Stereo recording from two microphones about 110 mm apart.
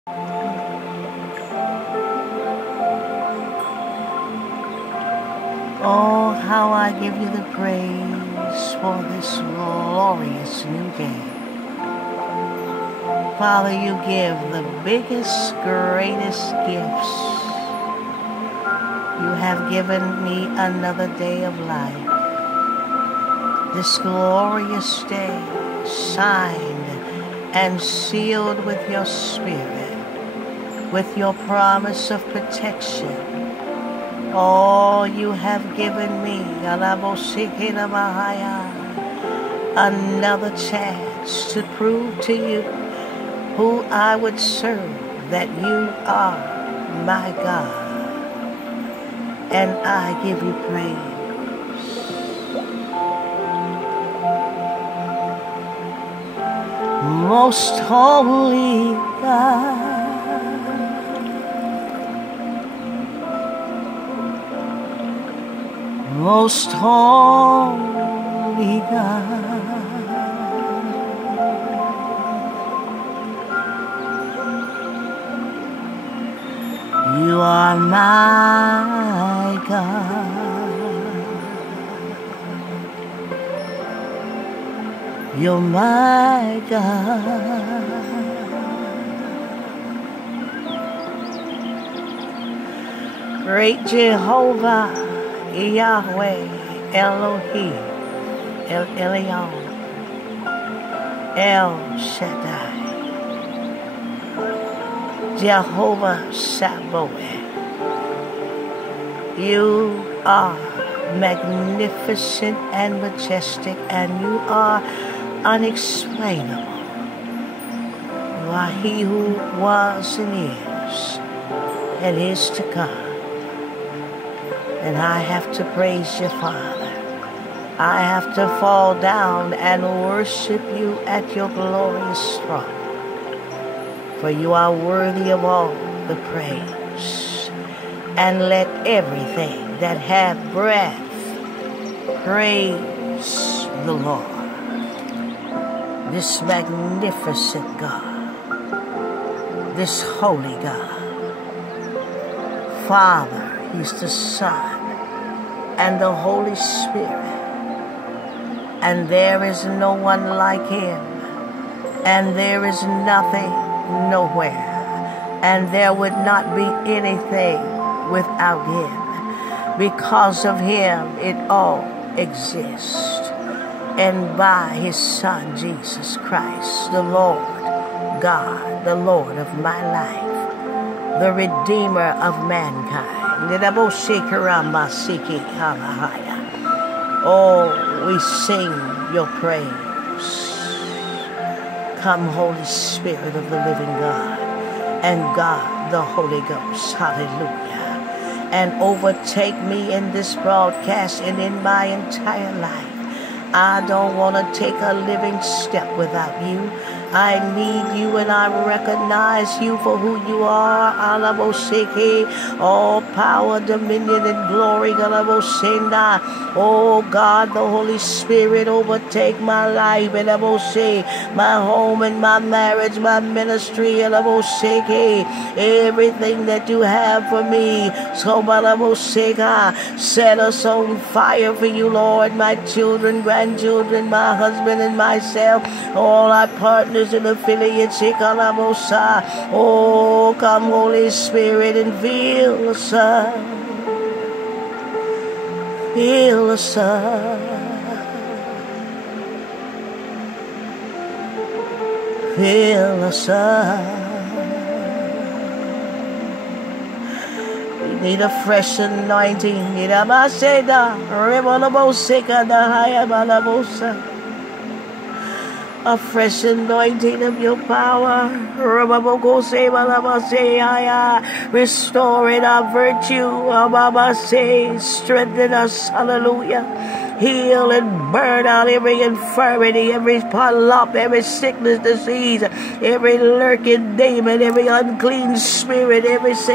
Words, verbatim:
Oh, how I give you the praise for this glorious new day. Father, you give the biggest, greatest gifts. You have given me another day of life. This glorious day, signed and sealed with your spirit, with your promise of protection. Oh, you have given me another chance to prove to you who I would serve, that you are my God. And I give you praise. Most holy God, most holy God, you are my God. You're my God. Great Jehovah, Yahweh, Elohim, El Elyon, El Shaddai, Jehovah Sabaoth. You are magnificent and majestic, and you are unexplainable. You are he who was and is and is to come. And I have to praise you, Father. I have to fall down and worship you at your glorious throne. For you are worthy of all the praise. And let everything that hath breath praise the Lord. This magnificent God, this holy God. Father, He's the Son and the Holy Spirit. And there is no one like Him. And there is nothing nowhere. And there would not be anything without Him. Because of Him, it all exists. And by His Son, Jesus Christ, the Lord God, the Lord of my life, the Redeemer of mankind. Oh, we sing your praise. Come, Holy Spirit of the living God, and God, the Holy Ghost. Hallelujah. And overtake me in this broadcast and in my entire life. I don't want to take a living step without you. I need you, and I recognize you for who you are. All power, dominion, and glory. Oh God, the Holy Spirit, overtake my life, and my home and my marriage, my ministry, and everything that you have for me. So set us on fire for you, Lord. My children, grandchildren, my husband, and myself, all our partners and affiliates. Oh, come, Holy Spirit, and fill us up. Fill us up. Fill us up. We need a fresh anointing. Need a maseda. Revolaboseka da hayabalabosa. A fresh anointing of your power. Restoring our virtue. Strengthen us. Hallelujah. Heal and burn out every infirmity, every polyp, every sickness, disease, every lurking demon, every unclean spirit, every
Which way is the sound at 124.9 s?
15° left (ahead or behind).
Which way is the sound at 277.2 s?
35° left (ahead or behind).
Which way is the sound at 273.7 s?
35° left (ahead or behind).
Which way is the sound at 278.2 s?
25° left (ahead or behind).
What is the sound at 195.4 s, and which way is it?
Speech, 5° right (ahead or behind).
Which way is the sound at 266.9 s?
10° right (ahead or behind).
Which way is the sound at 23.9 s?
5° left (ahead or behind).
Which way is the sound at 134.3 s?
10° left (ahead or behind).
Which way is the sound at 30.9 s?
10° left (ahead or behind).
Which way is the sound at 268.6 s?
15° left (ahead or behind).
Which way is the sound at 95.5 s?
10° left (ahead or behind).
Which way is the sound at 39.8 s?
10° left (ahead or behind).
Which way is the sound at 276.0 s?
30° left (ahead or behind).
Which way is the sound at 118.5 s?
10° left (ahead or behind).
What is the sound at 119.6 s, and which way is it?
Music, 10° left (ahead or behind).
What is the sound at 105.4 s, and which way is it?
Speech, 10° left (ahead or behind).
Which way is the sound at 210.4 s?
5° right (ahead or behind).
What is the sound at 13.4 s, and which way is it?
Music, 10° left (ahead or behind).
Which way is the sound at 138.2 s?
10° left (ahead or behind).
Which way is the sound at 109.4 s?
10° left (ahead or behind).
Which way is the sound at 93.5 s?
10° left (ahead or behind).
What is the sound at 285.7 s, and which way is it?
Music, 20° left (ahead or behind).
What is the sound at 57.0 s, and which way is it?
Music, 5° left (ahead or behind).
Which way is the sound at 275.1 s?
15° left (ahead or behind).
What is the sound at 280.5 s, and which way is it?
Speech, 30° left (ahead or behind).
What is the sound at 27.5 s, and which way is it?
Mantra, 10° left (ahead or behind).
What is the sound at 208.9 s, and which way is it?
Music, 35° right (ahead or behind).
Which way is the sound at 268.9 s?
30° left (ahead or behind).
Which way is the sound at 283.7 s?
30° left (ahead or behind).